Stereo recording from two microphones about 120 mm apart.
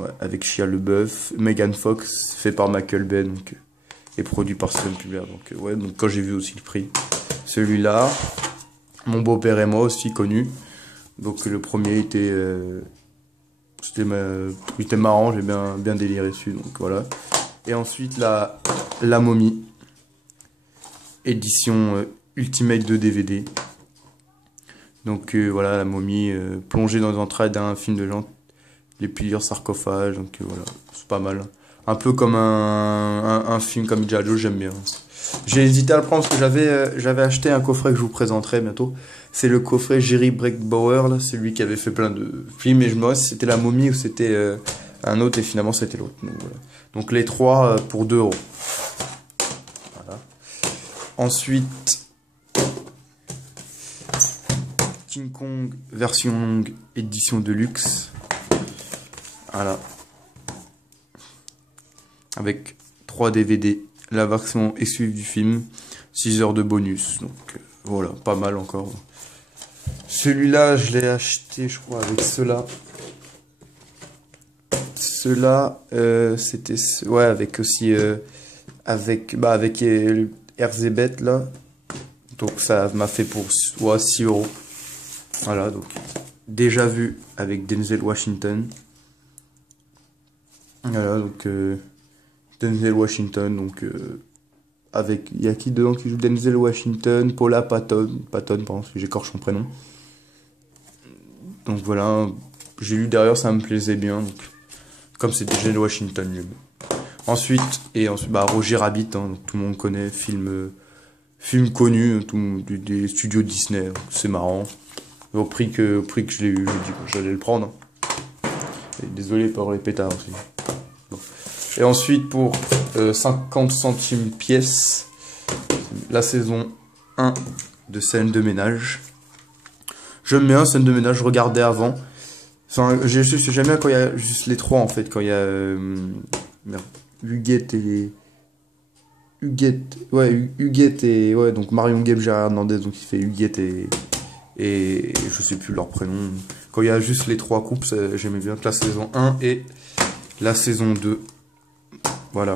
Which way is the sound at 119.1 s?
10° right (ahead or behind).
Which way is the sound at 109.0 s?
15° right (ahead or behind).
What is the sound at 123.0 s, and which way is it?
Speech, 25° right (ahead or behind).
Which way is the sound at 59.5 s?
15° right (ahead or behind).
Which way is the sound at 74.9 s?
25° right (ahead or behind).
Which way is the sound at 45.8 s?
15° right (ahead or behind).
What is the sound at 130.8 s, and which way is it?
Speech, 10° right (ahead or behind).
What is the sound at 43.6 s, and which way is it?
Speech, 5° right (ahead or behind).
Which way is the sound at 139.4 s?
35° right (ahead or behind).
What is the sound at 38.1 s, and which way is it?
Speech, centre (ahead or behind).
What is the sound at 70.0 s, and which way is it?
Speech, 10° right (ahead or behind).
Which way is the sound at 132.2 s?
20° right (ahead or behind).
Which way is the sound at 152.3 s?
15° right (ahead or behind).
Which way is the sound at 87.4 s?
20° right (ahead or behind).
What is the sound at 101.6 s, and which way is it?
Speech, 15° right (ahead or behind).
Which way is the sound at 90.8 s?
30° right (ahead or behind).